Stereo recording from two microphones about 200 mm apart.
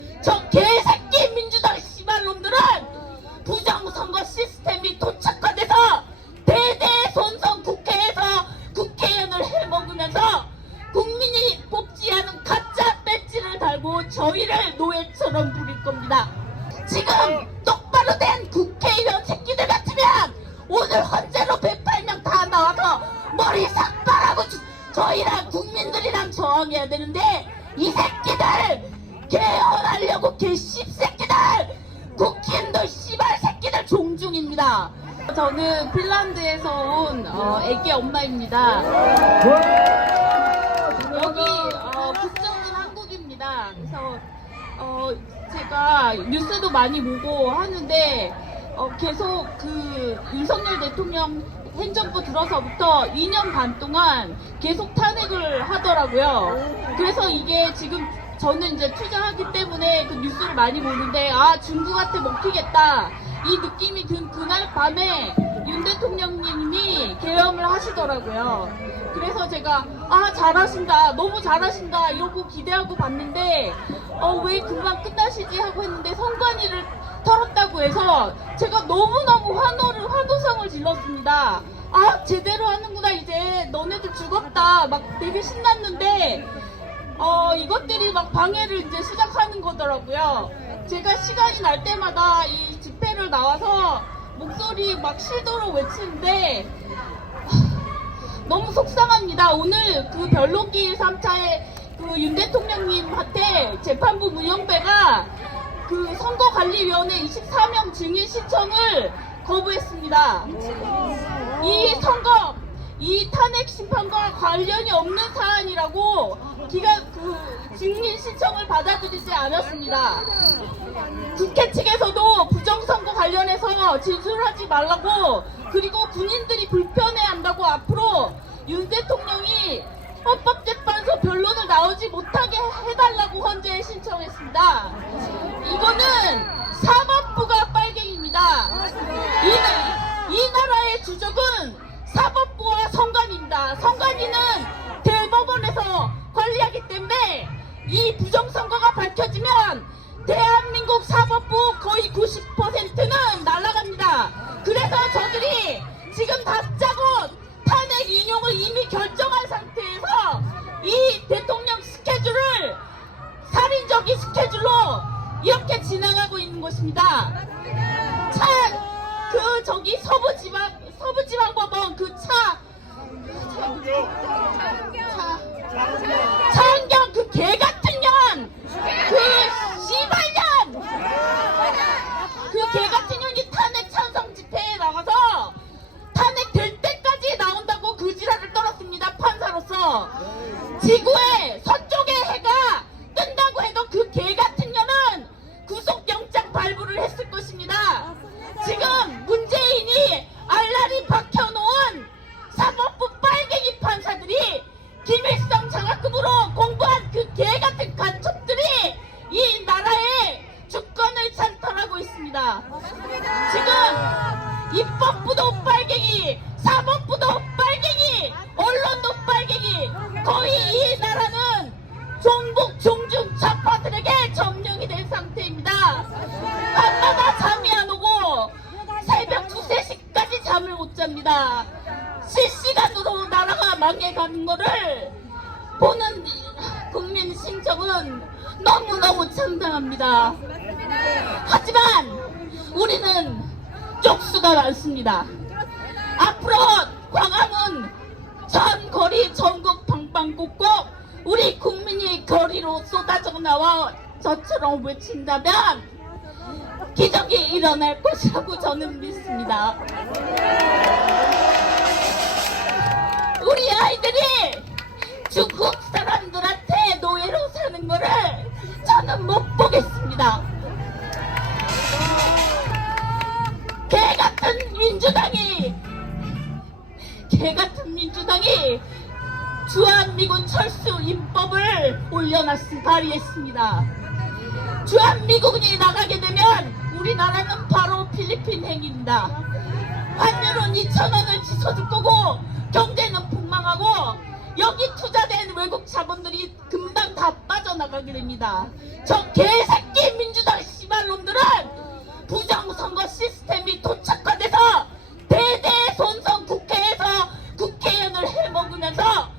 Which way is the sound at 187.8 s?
10° right (ahead or behind).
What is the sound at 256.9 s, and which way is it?
Speech, 10° right (ahead or behind).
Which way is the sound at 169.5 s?
10° right (ahead or behind).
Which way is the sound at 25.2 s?
15° right (ahead or behind).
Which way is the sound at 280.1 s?
10° right (ahead or behind).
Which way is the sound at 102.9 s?
10° right (ahead or behind).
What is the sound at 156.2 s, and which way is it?
Music, 10° right (ahead or behind).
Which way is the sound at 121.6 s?
10° right (ahead or behind).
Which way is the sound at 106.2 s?
10° right (ahead or behind).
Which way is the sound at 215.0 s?
10° right (ahead or behind).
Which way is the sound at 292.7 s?
10° right (ahead or behind).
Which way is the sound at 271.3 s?
50° right (ahead or behind).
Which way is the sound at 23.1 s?
50° right (ahead or behind).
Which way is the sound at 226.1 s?
50° right (ahead or behind).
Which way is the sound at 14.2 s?
10° right (ahead or behind).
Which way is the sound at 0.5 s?
10° right (ahead or behind).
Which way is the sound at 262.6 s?
50° right (ahead or behind).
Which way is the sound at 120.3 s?
55° right (ahead or behind).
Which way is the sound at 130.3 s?
10° right (ahead or behind).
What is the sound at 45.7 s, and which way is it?
Speech, 10° right (ahead or behind).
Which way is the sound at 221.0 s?
10° right (ahead or behind).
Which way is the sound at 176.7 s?
15° right (ahead or behind).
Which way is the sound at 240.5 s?
50° right (ahead or behind).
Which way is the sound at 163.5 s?
10° right (ahead or behind).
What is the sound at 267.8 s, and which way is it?
Speech, 10° right (ahead or behind).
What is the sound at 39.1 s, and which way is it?
Crowd, 50° right (ahead or behind).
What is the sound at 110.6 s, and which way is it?
A child's voice, 40° right (ahead or behind).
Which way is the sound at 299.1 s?
10° right (ahead or behind).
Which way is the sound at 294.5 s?
10° right (ahead or behind).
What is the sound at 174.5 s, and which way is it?
Chatter, 50° right (ahead or behind).